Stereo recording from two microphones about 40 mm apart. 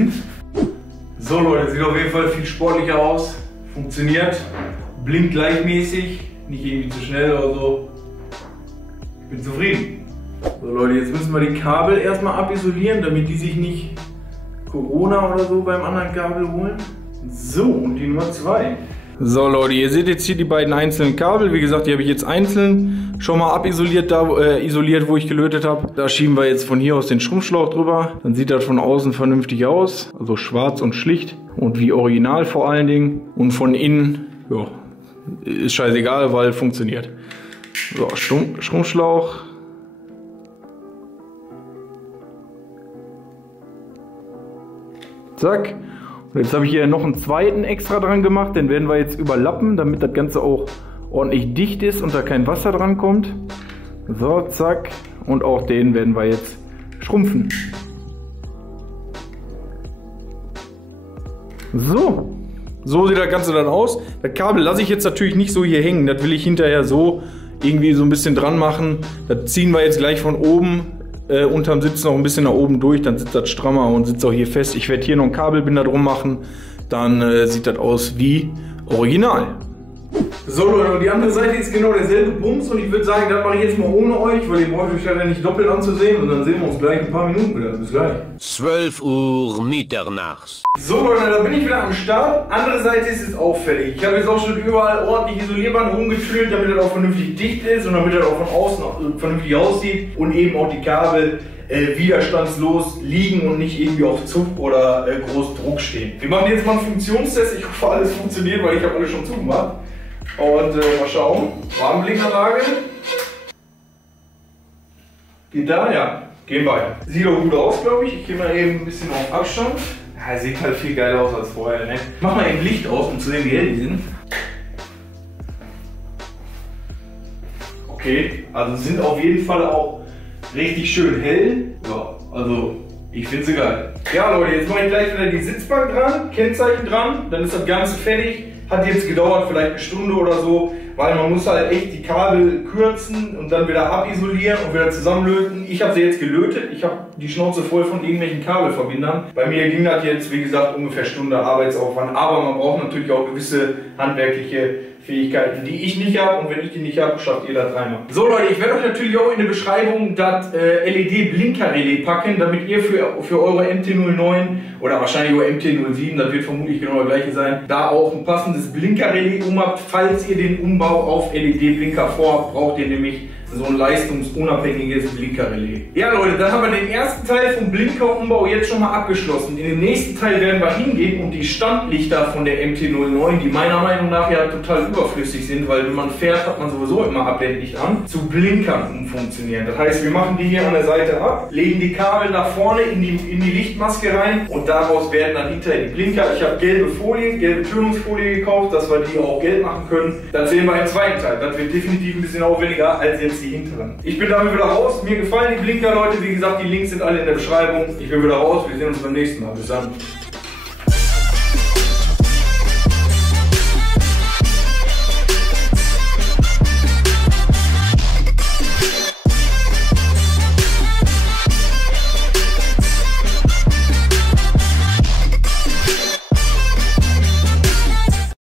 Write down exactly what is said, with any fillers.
So Leute, sieht auf jeden Fall viel sportlicher aus, funktioniert, blinkt gleichmäßig, nicht irgendwie zu schnell oder so. Ich bin zufrieden. So Leute, jetzt müssen wir die Kabel erstmal abisolieren, damit die sich nicht Corona oder so beim anderen Kabel holen. So, und die Nummer zwei. So Leute, ihr seht jetzt hier die beiden einzelnen Kabel. Wie gesagt, die habe ich jetzt einzeln schon mal abisoliert, da äh, isoliert, wo ich gelötet habe. Da schieben wir jetzt von hier aus den Schrumpfschlauch drüber. Dann sieht das von außen vernünftig aus. Also schwarz und schlicht und wie original vor allen Dingen. Und von innen, ja, ist scheißegal, weil funktioniert. So, Schrumpfschlauch. Zack. Und jetzt habe ich hier noch einen zweiten extra dran gemacht, den werden wir jetzt überlappen, damit das Ganze auch ordentlich dicht ist und da kein Wasser dran kommt. So, zack. Und auch den werden wir jetzt schrumpfen. So. So sieht das Ganze dann aus. Das Kabel lasse ich jetzt natürlich nicht so hier hängen. Das will ich hinterher so irgendwie so ein bisschen dran machen. Das ziehen wir jetzt gleich von oben Äh, unterm Sitz noch ein bisschen nach oben durch, dann sitzt das strammer und sitzt auch hier fest. Ich werde hier noch einen Kabelbinder drum machen, dann äh, sieht das aus wie original. So Leute, und die andere Seite ist genau derselbe Bums und ich würde sagen, das mache ich jetzt mal ohne euch, weil ihr braucht euch ja nicht doppelt anzusehen und dann sehen wir uns gleich in ein paar Minuten wieder. Bis gleich. zwölf Uhr mitternachts. So Leute, da bin ich wieder am Start. Andere Seite ist jetzt auch fertig. Ich habe jetzt auch schon überall ordentlich Isolierband rumgetüllt, damit das auch vernünftig dicht ist und damit das auch von außen auch vernünftig aussieht und eben auch die Kabel äh, widerstandslos liegen und nicht irgendwie auf Zug oder äh, groß Druck stehen. Wir machen jetzt mal einen Funktionstest. Ich hoffe, alles funktioniert, weil ich habe alles schon zugemacht. Und äh, mal schauen. Warnblinkanlage. Geht da? Ja. Gehen weiter. Sieht auch gut aus, glaube ich. Ich gehe mal eben ein bisschen auf Abstand. Ja, sieht halt viel geiler aus als vorher, ne? Ich mach mal eben Licht aus, um zu sehen, wie hell die sind. Okay, also sind auf jeden Fall auch richtig schön hell. Ja, also ich finde sie geil. Ja Leute, jetzt mache ich gleich wieder die Sitzbank dran, Kennzeichen dran, dann ist das Ganze fertig. Hat jetzt gedauert, vielleicht eine Stunde oder so, weil man muss halt echt die Kabel kürzen und dann wieder abisolieren und wieder zusammenlöten. Ich habe sie jetzt gelötet, ich habe die Schnauze voll von irgendwelchen Kabelverbindern. Bei mir ging das jetzt, wie gesagt, ungefähr Stunde Arbeitsaufwand, aber man braucht natürlich auch gewisse handwerkliche Fähigkeiten, die ich nicht habe, und wenn ich die nicht habe, schafft ihr das dreimal. So Leute, ich werde euch natürlich auch in der Beschreibung das äh, L E D-Blinker-Relais packen, damit ihr für, für eure M T null neun oder wahrscheinlich auch M T null sieben, das wird vermutlich genau das gleiche sein, da auch ein passendes Blinker-Relais um habt. Falls ihr den Umbau auf L E D-Blinker vorhabt, braucht ihr nämlich so ein leistungsunabhängiges Blinker-Relais. Ja Leute, dann haben wir den ersten Teil vom Blinker-Umbau jetzt schon mal abgeschlossen. In den nächsten Teil werden wir hingehen und die Standlichter von der M T null neun, die meiner Meinung nach ja total überflüssig sind, weil wenn man fährt, hat man sowieso immer Abblendlicht an, zu Blinkern umfunktionieren. Das heißt, wir machen die hier an der Seite ab, legen die Kabel nach vorne in die, in die Lichtmaske rein und daraus werden dann hinterher die Blinker. Ich habe gelbe Folie, gelbe Tönungsfolie gekauft, dass wir die auch gelb machen können. Das sehen wir im zweiten Teil. Das wird definitiv ein bisschen aufwendiger als jetzt die hinteren. Ich bin damit wieder raus. Mir gefallen die Blinker, Leute. Wie gesagt, die Links sind alle in der Beschreibung. Ich bin wieder raus. Wir sehen uns beim nächsten Mal. Bis dann.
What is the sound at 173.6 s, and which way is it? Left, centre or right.
A man's voice, centre.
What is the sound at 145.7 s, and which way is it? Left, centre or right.
A man's voice, centre.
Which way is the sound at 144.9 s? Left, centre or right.
Centre.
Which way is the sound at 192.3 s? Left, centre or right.
Centre.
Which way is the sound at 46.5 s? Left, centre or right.
Left.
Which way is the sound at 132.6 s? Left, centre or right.
Centre.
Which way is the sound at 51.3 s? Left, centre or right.
Left.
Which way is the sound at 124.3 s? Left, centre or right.
Centre.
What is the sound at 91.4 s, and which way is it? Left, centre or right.
A man's voice, centre.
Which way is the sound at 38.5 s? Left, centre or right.
Centre.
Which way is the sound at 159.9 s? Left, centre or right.
Centre.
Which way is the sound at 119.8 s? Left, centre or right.
Centre.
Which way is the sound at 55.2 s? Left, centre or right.
Left.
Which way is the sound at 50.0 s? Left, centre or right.
Left.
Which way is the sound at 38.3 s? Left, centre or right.
Centre.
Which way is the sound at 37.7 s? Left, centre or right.
Centre.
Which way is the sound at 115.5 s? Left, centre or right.
Centre.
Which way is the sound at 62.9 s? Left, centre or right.
Centre.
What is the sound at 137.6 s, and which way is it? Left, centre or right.
A man's voice, centre.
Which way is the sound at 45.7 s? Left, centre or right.
Centre.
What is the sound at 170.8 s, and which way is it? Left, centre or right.
A man's voice, centre.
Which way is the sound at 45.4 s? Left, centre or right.
Left.